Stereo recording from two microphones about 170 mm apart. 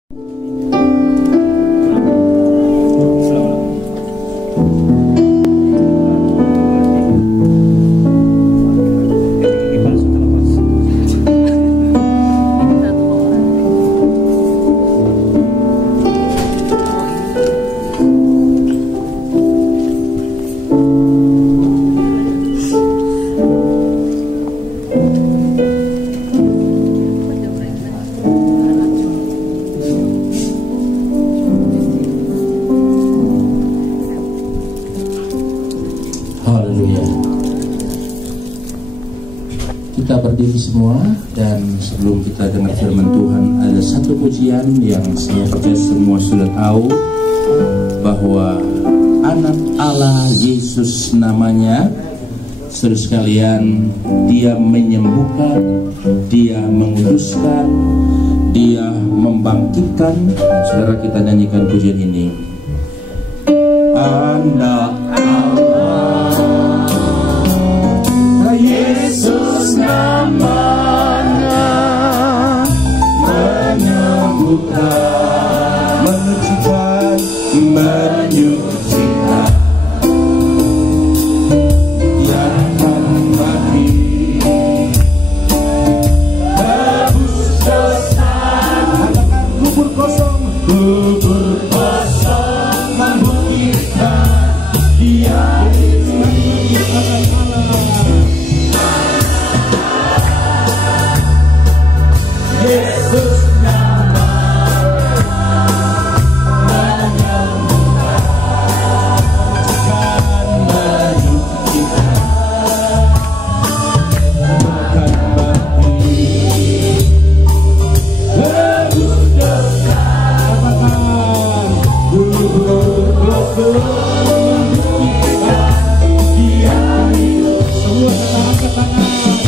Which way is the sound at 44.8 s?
15° right (ahead or behind).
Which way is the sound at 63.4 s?
10° right (ahead or behind).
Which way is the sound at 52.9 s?
45° left (ahead or behind).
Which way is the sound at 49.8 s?
10° right (ahead or behind).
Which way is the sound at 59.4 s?
20° left (ahead or behind).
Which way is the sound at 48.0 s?
Centre (ahead or behind).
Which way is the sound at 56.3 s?
50° left (ahead or behind).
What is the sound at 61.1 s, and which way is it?
Speech, 5° left (ahead or behind).